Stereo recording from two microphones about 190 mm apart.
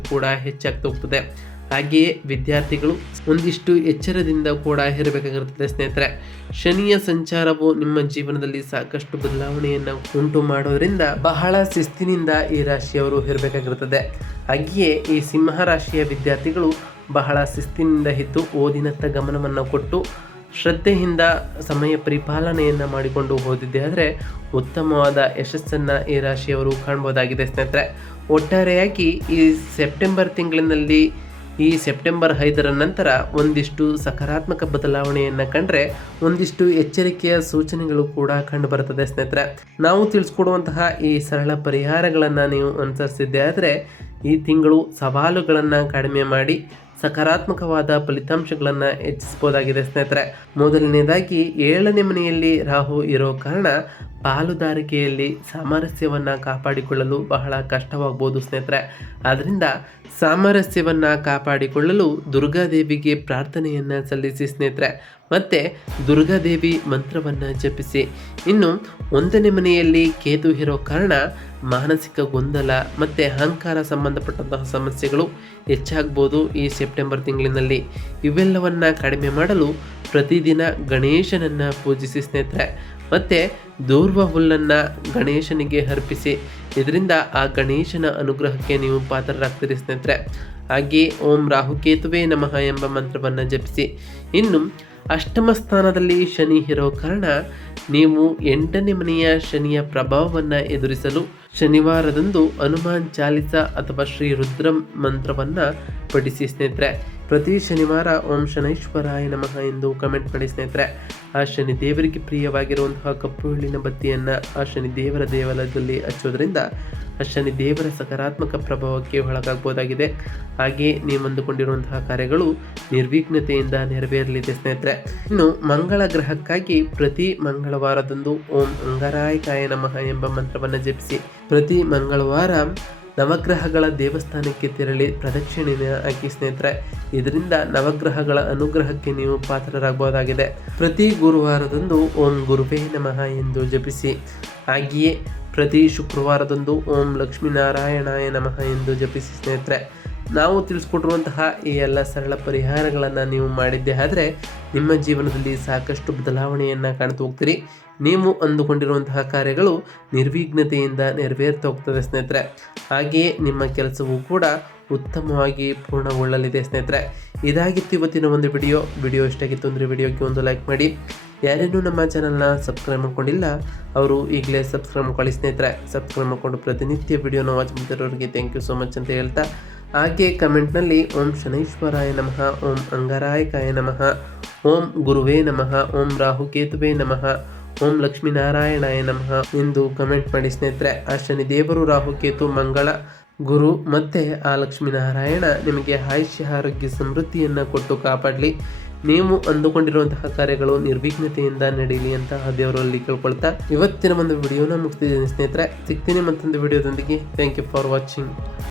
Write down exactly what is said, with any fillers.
ಕೂಡ ಹೆಚ್ಚಾಗ್ತಾ ಹೋಗ್ತದೆ. ಹಾಗೆಯೇ ವಿದ್ಯಾರ್ಥಿಗಳು ಒಂದಿಷ್ಟು ಎಚ್ಚರದಿಂದ ಕೂಡ ಇರಬೇಕಾಗಿರ್ತದೆ ಸ್ನೇಹಿತರೆ. ಶನಿಯ ಸಂಚಾರವು ನಿಮ್ಮ ಜೀವನದಲ್ಲಿ ಸಾಕಷ್ಟು ಬದಲಾವಣೆಯನ್ನು ಉಂಟು ಮಾಡೋದ್ರಿಂದ ಬಹಳ ಶಿಸ್ತಿನಿಂದ ಈ ರಾಶಿಯವರು ಇರಬೇಕಾಗಿರ್ತದೆ. ಹಾಗೆಯೇ ಈ ಸಿಂಹ ರಾಶಿಯ ವಿದ್ಯಾರ್ಥಿಗಳು ಬಹಳ ಶಿಸ್ತಿನಿಂದ ಇದ್ದು ಓದಿನತ್ತ ಗಮನವನ್ನು ಕೊಟ್ಟು ಶ್ರದ್ಧೆಯಿಂದ ಸಮಯ ಪರಿಪಾಲನೆಯನ್ನು ಮಾಡಿಕೊಂಡು ಓದಿದ್ದೆ ಆದರೆ ಉತ್ತಮವಾದ ಯಶಸ್ಸನ್ನು ಈ ರಾಶಿಯವರು ಕಾಣ್ಬೋದಾಗಿದೆ ಸ್ನೇಹಿತರೆ. ಒಟ್ಟಾರೆಯಾಗಿ ಈ ಸೆಪ್ಟೆಂಬರ್ ತಿಂಗಳಿನಲ್ಲಿ ಈ ಸೆಪ್ಟೆಂಬರ್ ಐದರ ನಂತರ ಒಂದಿಷ್ಟು ಸಕಾರಾತ್ಮಕ ಬದಲಾವಣೆಯನ್ನು ಕಂಡ್ರೆ ಒಂದಿಷ್ಟು ಎಚ್ಚರಿಕೆಯ ಸೂಚನೆಗಳು ಕೂಡ ಕಂಡು ಬರುತ್ತದೆ ಸ್ನೇಹಿತರೆ. ನಾವು ತಿಳಿಸ್ಕೊಡುವಂತಹ ಈ ಸರಳ ಪರಿಹಾರಗಳನ್ನು ನೀವು ಅನುಸರಿಸಿದ್ದೆ ಆದರೆ ಈ ತಿಂಗಳು ಸವಾಲುಗಳನ್ನು ಕಡಿಮೆ ಮಾಡಿ ಸಕಾರಾತ್ಮಕವಾದ ಫಲಿತಾಂಶಗಳನ್ನು ಹೆಚ್ಚಿಸಬಹುದಾಗಿದೆ ಸ್ನೇಹಿತರೆ. ಮೊದಲನೇದಾಗಿ ಏಳನೇ ಮನೆಯಲ್ಲಿ ರಾಹು ಇರೋ ಕಾರಣ ಪಾಲುದಾರಿಕೆಯಲ್ಲಿ ಸಾಮರಸ್ಯವನ್ನು ಕಾಪಾಡಿಕೊಳ್ಳಲು ಬಹಳ ಕಷ್ಟವಾಗಬಹುದು ಸ್ನೇಹಿತರೆ. ಆದ್ದರಿಂದ ಸಾಮರಸ್ಯವನ್ನು ಕಾಪಾಡಿಕೊಳ್ಳಲು ದುರ್ಗಾದೇವಿಗೆ ಪ್ರಾರ್ಥನೆಯನ್ನು ಸಲ್ಲಿಸಿ ಸ್ನೇಹಿತರೆ. ಮತ್ತು ದುರ್ಗಾದೇವಿ ಮಂತ್ರವನ್ನು ಜಪಿಸಿ. ಇನ್ನು ಒಂದನೇ ಮನೆಯಲ್ಲಿ ಕೇತು ಇರೋ ಕಾರಣ ಮಾನಸಿಕ ಗೊಂದಲ ಮತ್ತು ಅಹಂಕಾರ ಸಂಬಂಧಪಟ್ಟಂತಹ ಸಮಸ್ಯೆಗಳು ಹೆಚ್ಚಾಗ್ಬೋದು ಈ ಸೆಪ್ಟೆಂಬರ್ ತಿಂಗಳಿನಲ್ಲಿ. ಇವೆಲ್ಲವನ್ನು ಕಡಿಮೆ ಮಾಡಲು ಪ್ರತಿದಿನ ಗಣೇಶನನ್ನು ಪೂಜಿಸಿ ಸ್ನೇಹಿತರೆ. ಮತ್ತು ದೂರ್ವ ಹುಲ್ಲನ್ನು ಗಣೇಶನಿಗೆ ಅರ್ಪಿಸಿ. ಇದರಿಂದ ಆ ಗಣೇಶನ ಅನುಗ್ರಹಕ್ಕೆ ನೀವು ಪಾತ್ರರಾಗ್ತೀರಿ ಸ್ನೇಹಿತರೆ. ಹಾಗೆಯೇ ಓಂ ರಾಹುಕೇತುವೇ ನಮಃ ಎಂಬ ಮಂತ್ರವನ್ನು ಜಪಿಸಿ. ಇನ್ನು ಅಷ್ಟಮ ಸ್ಥಾನದಲ್ಲಿ ಶನಿ ಇರೋ ಕಾರಣ ನೀವು ಎಂಟನೇ ಮನೆಯ ಶನಿಯ ಪ್ರಭಾವವನ್ನು ಎದುರಿಸಲು ಶನಿವಾರದಂದು ಹನುಮಾನ್ ಚಾಲಿಸ ಅಥವಾ ಶ್ರೀ ರುದ್ರಂ ಮಂತ್ರವನ್ನು ಪಠಿಸಿ ಸ್ನೇಹಿತರೆ. ಪ್ರತಿ ಶನಿವಾರ ಓಂ ಶನೈಶ್ವರಾಯ ನಮಃ ಎಂದು ಕಮೆಂಟ್ ಮಾಡಿ ಸ್ನೇಹಿತರೆ. ಆ ಶನಿ ದೇವರಿಗೆ ಪ್ರಿಯವಾಗಿರುವಂತಹ ಕಪ್ಪು ಎಳ್ಳಿನ ಬತ್ತಿಯನ್ನು ಆ ಶನಿ ದೇವರ ದೇವಾಲಯದಲ್ಲಿ ಹಚ್ಚೋದ್ರಿಂದ ಆ ಶನಿ ದೇವರ ಸಕಾರಾತ್ಮಕ ಪ್ರಭಾವಕ್ಕೆ ಒಳಗಾಗಬಹುದಾಗಿದೆ. ಹಾಗೆಯೇ ನೀವು ಅಂದುಕೊಂಡಿರುವಂತಹ ಕಾರ್ಯಗಳು ನಿರ್ವಿಘ್ನತೆಯಿಂದ ನೆರವೇರಲಿದೆ ಸ್ನೇಹಿತರೆ. ಇನ್ನು ಮಂಗಳ ಗ್ರಹಕ್ಕಾಗಿ ಪ್ರತಿ ಮಂಗಳವಾರದಂದು ಓಂ ಅಂಗಾರಾಯಕಾಯ ನಮಃ ಎಂಬ ಮಂತ್ರವನ್ನು ಜಪಿಸಿ. ಪ್ರತಿ ಮಂಗಳವಾರ ನವಗ್ರಹಗಳ ದೇವಸ್ಥಾನಕ್ಕೆ ತೆರಳಿ ಪ್ರದಕ್ಷಿಣೆಯನ್ನು ಹಾಕಿ ಸ್ನೇಹಿತರೆ. ಇದರಿಂದ ನವಗ್ರಹಗಳ ಅನುಗ್ರಹಕ್ಕೆ ನೀವು ಪಾತ್ರರಾಗಬಹುದಾಗಿದೆ. ಪ್ರತಿ ಗುರುವಾರದಂದು ಓಂ ಗುರುವೇ ನಮಃ ಎಂದು ಜಪಿಸಿ. ಹಾಗೆಯೇ ಪ್ರತಿ ಶುಕ್ರವಾರದಂದು ಓಂ ಲಕ್ಷ್ಮೀನಾರಾಯಣಾಯ ನಮಃ ಎಂದು ಜಪಿಸಿ ಸ್ನೇಹಿತರೆ. ನಾವು ತಿಳಿಸ್ಕೊಟ್ಟಿರುವಂತಹ ಈ ಎಲ್ಲ ಸರಳ ಪರಿಹಾರಗಳನ್ನು ನೀವು ಮಾಡಿದ್ದೆ ಆದರೆ ನಿಮ್ಮ ಜೀವನದಲ್ಲಿ ಸಾಕಷ್ಟು ಬದಲಾವಣೆಯನ್ನು ಕಾಣ್ತಾ ಹೋಗ್ತೀರಿ. ನೀವು ಅಂದುಕೊಂಡಿರುವಂತಹ ಕಾರ್ಯಗಳು ನಿರ್ವಿಘ್ನತೆಯಿಂದ ನೆರವೇರ್ತಾ ಹೋಗ್ತದೆ ಸ್ನೇಹಿತರೆ. ಹಾಗೆಯೇ ನಿಮ್ಮ ಕೆಲಸವೂ ಕೂಡ ಉತ್ತಮವಾಗಿ ಪೂರ್ಣಗೊಳ್ಳಲಿದೆ ಸ್ನೇಹಿತರೆ. ಇದಾಗಿತ್ತು ಇವತ್ತಿನ ಒಂದು ವಿಡಿಯೋ. ವಿಡಿಯೋ ಇಷ್ಟಾಗಿತ್ತು ಅಂದರೆ ವಿಡಿಯೋಗೆ ಒಂದು ಲೈಕ್ ಮಾಡಿ. ಯಾರೇನೂ ನಮ್ಮ ಚಾನಲ್ನ ಸಬ್ಸ್ಕ್ರೈಬ್ ಮಾಡ್ಕೊಂಡಿಲ್ಲ ಅವರು ಈಗಲೇ ಸಬ್ಸ್ಕ್ರೈಬ್ ಮಾಡ್ಕೊಳ್ಳಿ ಸ್ನೇಹಿತರೆ. ಸಬ್ಸ್ಕ್ರೈಬ್ ಮಾಡಿಕೊಂಡು ಪ್ರತಿನಿತ್ಯ ವಿಡಿಯೋನ watch ಮಾಡ್ತಿರೋರಿಗೆ thank you so much ಅಂತ ಹೇಳ್ತಾ, ಹಾಗೆ ಕಮೆಂಟ್ನಲ್ಲಿ ಓಂ ಶನೈಶ್ವರಾಯ ನಮಃ, ಓಂ ಅಂಗಾರಾಯಕಾಯ ನಮಃ, ಓಂ ಗುರುವೇ ನಮಃ, ಓಂ ರಾಹುಕೇತುವೇ ನಮಃ, ಓಂ ಲಕ್ಷ್ಮೀನಾರಾಯಣಾಯ ನಮಃ ಎಂದು ಕಮೆಂಟ್ ಮಾಡಿ ಸ್ನೇಹಿತರೆ. ಆ ಶನಿ ದೇವರು, ರಾಹುಕೇತು, ಮಂಗಳ, ಗುರು ಮತ್ತು ಆ ಲಕ್ಷ್ಮೀನಾರಾಯಣ ನಿಮಗೆ ಆಯುಷ್ಯ ಆರೋಗ್ಯ ಸಮೃದ್ಧಿಯನ್ನು ಕೊಟ್ಟು ಕಾಪಾಡಲಿ. ನೀವು ಅಂದುಕೊಂಡಿರುವಂತಹ ಕಾರ್ಯಗಳು ನಿರ್ವಿಘ್ನತೆಯಿಂದ ನಡೆಯಲಿ ಅಂತ ಆ ದೇವರಲ್ಲಿ ಕೇಳ್ಕೊಳ್ತಾ ಇವತ್ತಿನ ಒಂದು ವಿಡಿಯೋನ ಮುಗಿಸ್ತಿದ್ದೀನಿ ಸ್ನೇಹಿತರೆ. ಸಿಗ್ತೀನಿ ಮತ್ತೊಂದು ವಿಡಿಯೋದೊಂದಿಗೆ. Thank you for watching.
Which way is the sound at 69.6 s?
Centre (ahead or behind).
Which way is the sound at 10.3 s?
10° left (ahead or behind).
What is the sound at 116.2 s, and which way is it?
Speech, 15° left (ahead or behind).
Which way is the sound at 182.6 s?
Centre (ahead or behind).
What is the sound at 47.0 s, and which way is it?
Speech, 10° left (ahead or behind).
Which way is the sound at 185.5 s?
10° left (ahead or behind).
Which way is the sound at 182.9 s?
15° left (ahead or behind).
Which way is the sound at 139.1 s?
15° left (ahead or behind).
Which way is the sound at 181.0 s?
Centre (ahead or behind).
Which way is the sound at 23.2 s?
5° left (ahead or behind).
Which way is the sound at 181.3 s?
15° left (ahead or behind).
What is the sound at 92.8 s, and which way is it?
Speech, centre (ahead or behind).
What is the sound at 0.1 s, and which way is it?
Speech, 5° left (ahead or behind).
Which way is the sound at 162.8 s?
15° left (ahead or behind).